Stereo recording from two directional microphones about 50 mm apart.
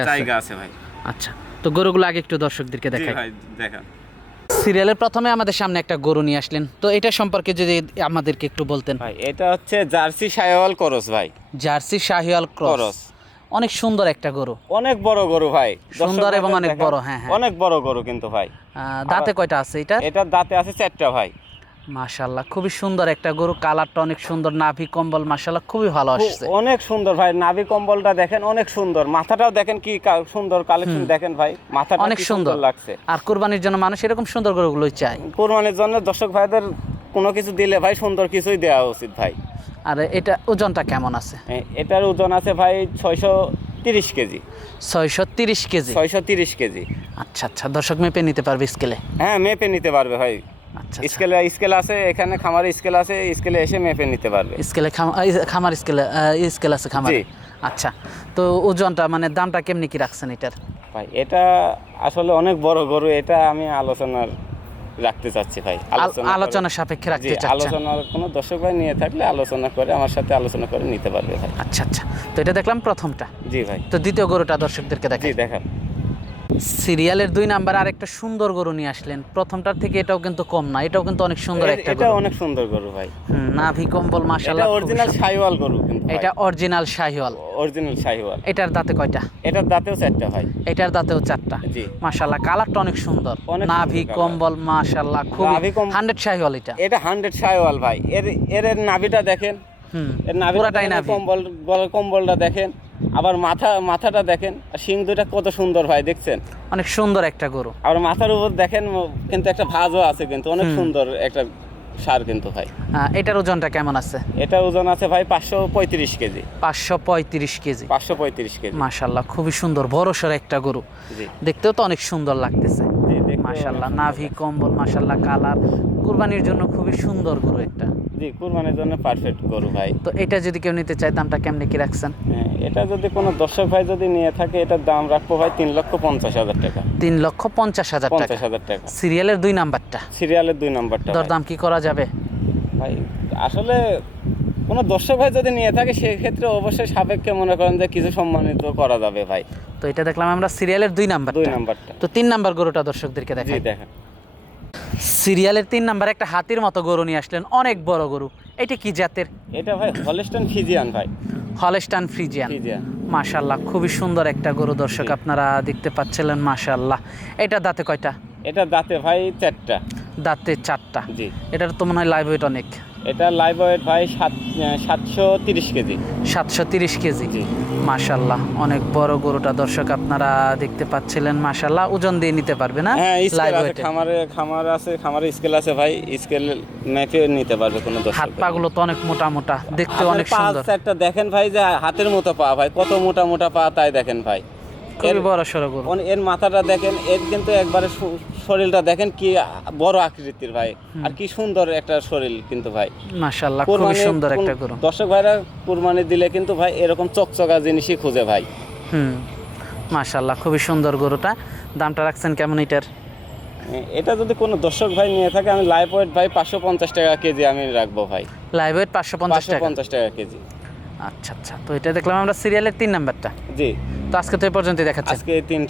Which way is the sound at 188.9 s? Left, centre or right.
Left.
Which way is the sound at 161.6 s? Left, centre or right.
Centre.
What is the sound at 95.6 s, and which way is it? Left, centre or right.
Speech, left.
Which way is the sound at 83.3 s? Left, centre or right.
Centre.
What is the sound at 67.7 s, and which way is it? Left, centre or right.
Speech, left.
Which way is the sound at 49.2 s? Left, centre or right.
Left.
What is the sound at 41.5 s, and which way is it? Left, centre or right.
A man's voice, left.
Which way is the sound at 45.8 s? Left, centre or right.
Left.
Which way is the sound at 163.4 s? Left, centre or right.
Centre.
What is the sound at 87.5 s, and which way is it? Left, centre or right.
Speech, left.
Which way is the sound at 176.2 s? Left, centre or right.
Centre.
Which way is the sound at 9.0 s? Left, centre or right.
Left.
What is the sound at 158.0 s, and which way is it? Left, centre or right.
Speech, centre.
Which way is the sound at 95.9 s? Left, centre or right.
Centre.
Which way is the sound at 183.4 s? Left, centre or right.
Centre.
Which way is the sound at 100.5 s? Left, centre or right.
Centre.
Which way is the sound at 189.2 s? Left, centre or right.
Left.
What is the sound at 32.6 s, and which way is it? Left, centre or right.
Speech, left.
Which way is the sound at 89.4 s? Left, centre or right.
Left.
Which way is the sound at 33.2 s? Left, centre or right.
Centre.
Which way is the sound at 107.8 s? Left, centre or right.
Left.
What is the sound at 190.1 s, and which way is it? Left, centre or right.
Speech, centre.